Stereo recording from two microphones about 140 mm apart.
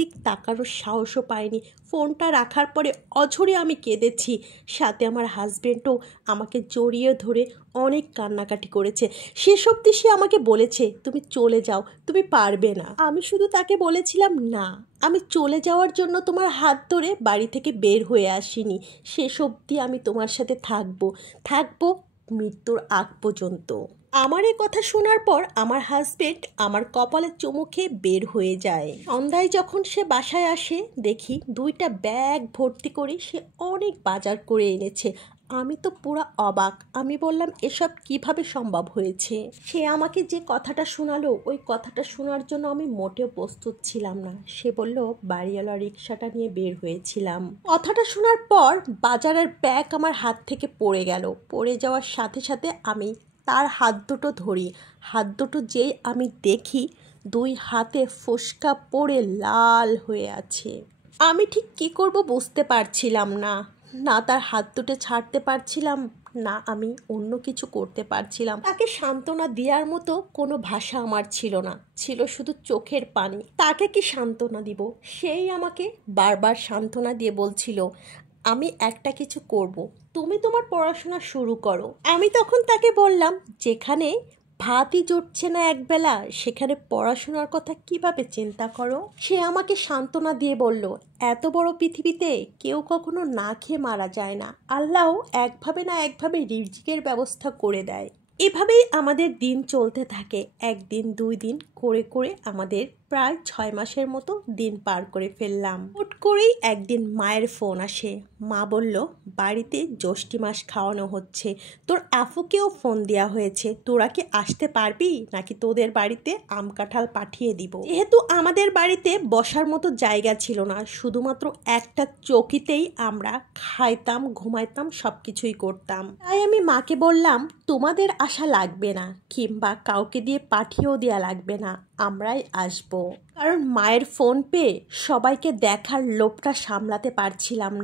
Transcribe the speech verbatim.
ঠিক তাকারও সাহসও পাইনি। ফোনটা রাখার পরে অঝরে আমি কেঁদেছি, সাথে আমার হাজব্যান্ডও আমাকে জড়িয়ে ধরে অনেক কান্নাকাটি করেছে। শেষ অবধি সে আমাকে বলেছে, তুমি চলে যাও, তুমি পারবে না। আমি শুধু তাকে বলেছিলাম, না, আমি চলে যাওয়ার জন্য তোমার হাত ধরে বাড়ি থেকে বের হয়ে আসিনি। শেষ অবধি আমি তোমার সাথে থাকবো থাকবো মৃত্যুর আগ পর্যন্ত। আমার এই কথা শোনার পর আমার হাজবেন্ড আমার কপালে চুমু খেয়ে বের হয়ে যায়। সন্ধ্যায় যখন সে বাসায় আসে, দেখি দুইটা ব্যাগ ভর্তি করে সে অনেক বাজার করে এনেছে। আমি তো পুরো অবাক। আমি বললাম, এসব কিভাবে সম্ভব হয়েছে? সে আমাকে যে কথাটা শোনালো, ওই কথাটা শোনার জন্য আমি মোটেও প্রস্তুত ছিলাম না। সে বলল, বাড়িওয়ালা রিক্সাটা নিয়ে বের হয়েছিলাম। কথাটা শোনার পর বাজারের ব্যাগ আমার হাত থেকে পড়ে গেল। পড়ে যাওয়ার সাথে সাথে আমি তার হাত দুটো ধরি। হাত দুটো যেই আমি দেখি, দুই হাতে ফোসকা পড়ে লাল হয়ে আছে। আমি ঠিক কী করব বুঝতে পারছিলাম না। না তার হাত দুটো ছাড়তে পারছিলাম, না আমি অন্য কিছু করতে পারছিলাম। তাকে সান্ত্বনা দেওয়ার মতো কোনো ভাষা আমার ছিল না, ছিল শুধু চোখের পানি। তাকে কি সান্ত্বনা দিব? সেই আমাকে বারবার সান্ত্বনা দিয়ে বলছিল, আমি একটা কিছু করব, তুমি তোমার পড়াশোনা শুরু করো। আমি তখন তাকে বললাম, যেখানে ভাতই জুটছে না একবেলা, সেখানে পড়াশোনার কথা কিভাবে চিন্তা করো? সে আমাকে সান্ত্বনা দিয়ে বলল, এত বড় পৃথিবীতে কেউ কখনো না খেয়ে মারা যায় না, আল্লাহ একভাবে না একভাবে রিজিকের ব্যবস্থা করে দেয়। এভাবেই আমাদের দিন চলতে থাকে। একদিন দুই দিন করে করে আমাদের প্রায় ছয় মাসের মতো দিন পার করে ফেললাম। হুট করেই একদিন মায়ের ফোন আসে। মা বলল, বাড়িতে জ্যৈষ্ঠী মাস খাওয়ানো হচ্ছে, তোর আফুকেও ফোন দেওয়া হয়েছে, তোরা কি আসতে পারবি নাকি তোদের বাড়িতে আম কাঁঠাল পাঠিয়ে দিব? যেহেতু আমাদের বাড়িতে বসার মতো জায়গা ছিল না, শুধুমাত্র একটা চৌকিতেই আমরা খাইতাম, ঘুমাইতাম, সব কিছুই করতাম। তাই আমি মাকে বললাম, তোমাদের আশা লাগবে না, কিংবা কাউকে দিয়ে পাঠিয়েও দেওয়া লাগবে না, আমরাই আসবো। কারণ মায়ের ফোন পেয়ে সবাইকে দেখার লোভটা সামলাতে পারছিলাম না।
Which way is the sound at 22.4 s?
25° right (ahead or behind).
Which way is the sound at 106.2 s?
60° right (ahead or behind).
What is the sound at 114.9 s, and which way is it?
A woman's voice, 55° right (ahead or behind).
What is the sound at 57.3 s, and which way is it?
A woman's voice, 35° right (ahead or behind).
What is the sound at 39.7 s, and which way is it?
A woman's voice, 60° right (ahead or behind).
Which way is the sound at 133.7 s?
40° right (ahead or behind).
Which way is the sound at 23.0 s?
35° right (ahead or behind).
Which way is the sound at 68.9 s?
50° right (ahead or behind).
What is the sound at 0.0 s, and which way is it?
A woman's voice, 55° right (ahead or behind).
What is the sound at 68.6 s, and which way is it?
Speech, 55° right (ahead or behind).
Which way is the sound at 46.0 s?
50° right (ahead or behind).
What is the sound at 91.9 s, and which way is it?
A woman's voice, 40° right (ahead or behind).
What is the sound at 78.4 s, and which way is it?
A woman's voice, 90° right.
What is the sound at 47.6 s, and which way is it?
A woman's voice, 35° right (ahead or behind).